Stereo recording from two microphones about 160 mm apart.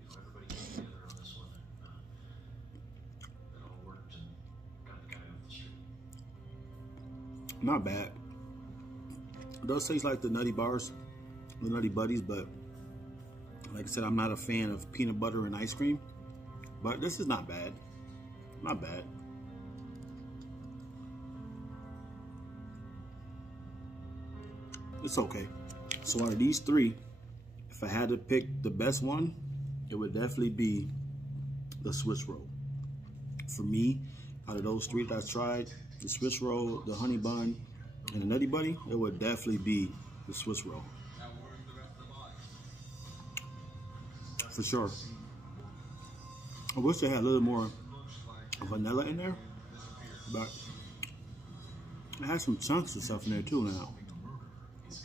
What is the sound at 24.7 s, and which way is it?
Music, 20° left (ahead or behind).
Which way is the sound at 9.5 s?
20° left (ahead or behind).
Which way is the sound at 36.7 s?
20° left (ahead or behind).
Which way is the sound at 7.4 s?
20° left (ahead or behind).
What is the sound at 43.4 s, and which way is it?
Music, 15° left (ahead or behind).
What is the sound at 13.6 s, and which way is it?
Speech, 15° left (ahead or behind).